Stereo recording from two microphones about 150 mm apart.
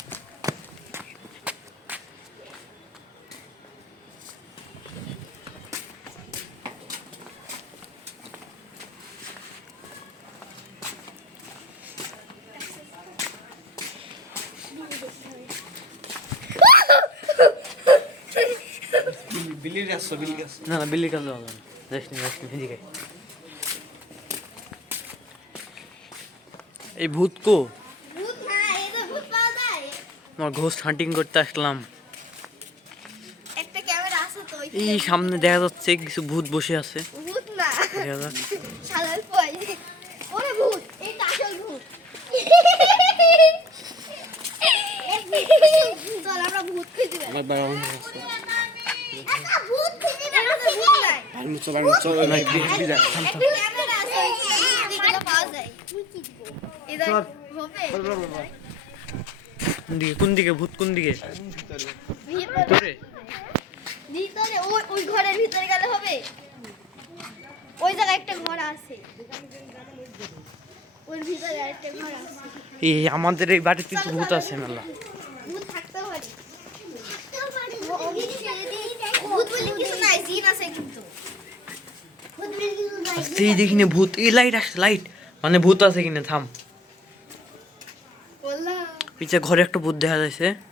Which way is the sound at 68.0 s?
Centre (ahead or behind).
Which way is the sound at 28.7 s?
35° left (ahead or behind).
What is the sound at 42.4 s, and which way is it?
Giggle, 25° right (ahead or behind).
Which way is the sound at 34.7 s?
Centre (ahead or behind).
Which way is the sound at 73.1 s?
25° right (ahead or behind).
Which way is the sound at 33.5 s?
35° right (ahead or behind).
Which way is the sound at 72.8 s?
45° right (ahead or behind).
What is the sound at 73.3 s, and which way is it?
A woman's voice, 10° right (ahead or behind).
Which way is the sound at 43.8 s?
25° right (ahead or behind).